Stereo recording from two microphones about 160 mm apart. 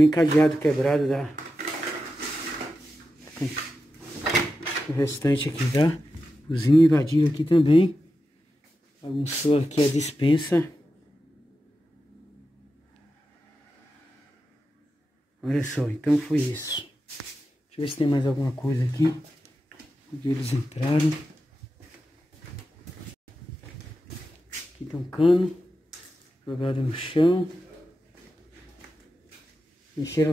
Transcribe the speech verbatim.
Encadeado quebrado da... O restante aqui da cozinha invadiram aqui também. Bagunçou aqui a despensa. Olha só, então foi isso. Deixa eu ver se tem mais alguma coisa aqui. Onde eles entraram. Aqui tem um cano jogado no chão. Encheram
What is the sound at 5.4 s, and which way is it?
Speech, 30° left (ahead or behind).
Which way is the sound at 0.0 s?
25° left (ahead or behind).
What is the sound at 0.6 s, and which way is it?
Speech, 5° left (ahead or behind).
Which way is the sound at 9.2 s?
45° left (ahead or behind).